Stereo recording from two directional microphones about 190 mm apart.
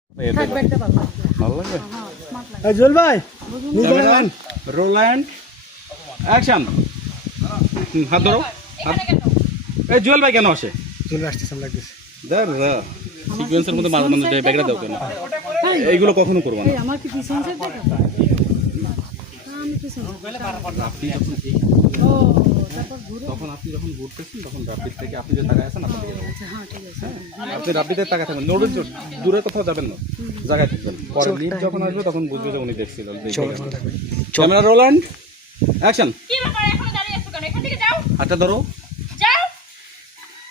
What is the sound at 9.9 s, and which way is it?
Speech, 40° right (ahead or behind).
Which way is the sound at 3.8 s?
50° right (ahead or behind).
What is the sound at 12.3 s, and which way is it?
Speech, 45° right (ahead or behind).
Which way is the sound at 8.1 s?
40° right (ahead or behind).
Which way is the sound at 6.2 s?
35° right (ahead or behind).